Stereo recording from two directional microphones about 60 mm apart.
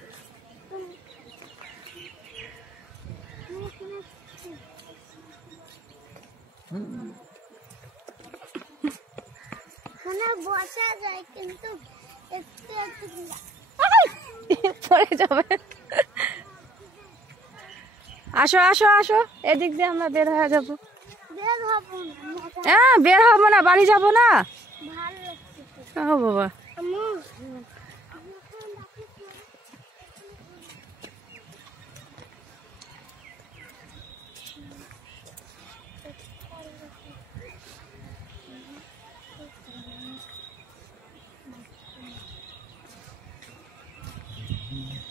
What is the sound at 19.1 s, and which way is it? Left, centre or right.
Speech, right.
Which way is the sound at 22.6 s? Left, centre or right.
Right.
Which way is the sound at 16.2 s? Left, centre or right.
Right.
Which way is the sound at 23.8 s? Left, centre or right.
Right.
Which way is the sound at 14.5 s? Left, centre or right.
Right.